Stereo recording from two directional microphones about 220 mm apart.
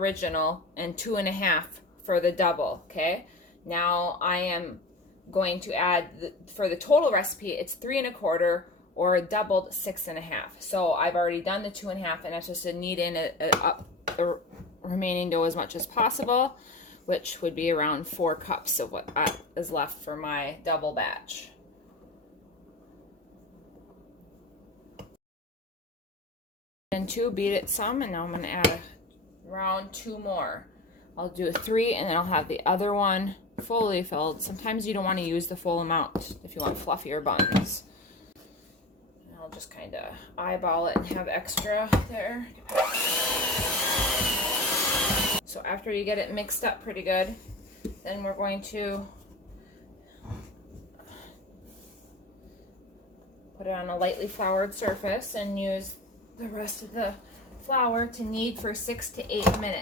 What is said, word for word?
original and two and a half for the double, okay? Now I am going to add, the, for the total recipe, it's three and a quarter or doubled six and a half. So I've already done the two and a half, and I'm supposed to knead in a, a, a, the remaining dough as much as possible, which would be around four cups of what is left for my double batch. And two, beat it some, and now I'm going to add around two more. I'll do a three, and then I'll have the other one fully filled. Sometimes you don't want to use the full amount if you want fluffier buns. And I'll just kind of eyeball it and have extra there. So after you get it mixed up pretty good, then we're going to put it on a lightly floured surface and use the rest of the flour to knead for six to eight minutes.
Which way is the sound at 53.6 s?
35° left (ahead or behind).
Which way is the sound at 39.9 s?
40° left (ahead or behind).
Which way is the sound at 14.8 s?
35° left (ahead or behind).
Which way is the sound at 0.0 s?
35° left (ahead or behind).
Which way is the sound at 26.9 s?
35° left (ahead or behind).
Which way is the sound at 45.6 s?
40° left (ahead or behind).